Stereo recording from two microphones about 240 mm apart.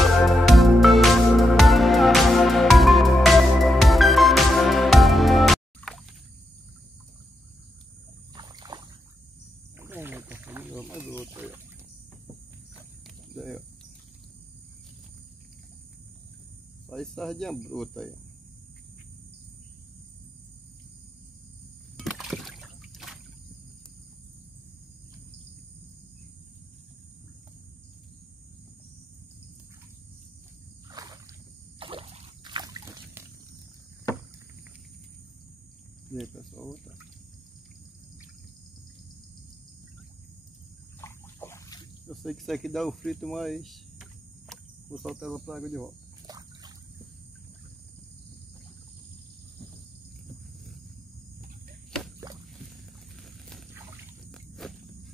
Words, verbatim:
saja bruta ya. Nih pessoal, tá? Eu sei que isso aqui dá o frito, mas vou soltar ela para a água de volta.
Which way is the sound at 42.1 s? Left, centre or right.
Centre.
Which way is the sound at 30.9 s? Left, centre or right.
Centre.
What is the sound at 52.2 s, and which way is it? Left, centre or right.
Rowboat, centre.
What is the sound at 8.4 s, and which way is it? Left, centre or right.
Rowboat, centre.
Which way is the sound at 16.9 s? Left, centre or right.
Centre.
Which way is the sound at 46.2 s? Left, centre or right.
Centre.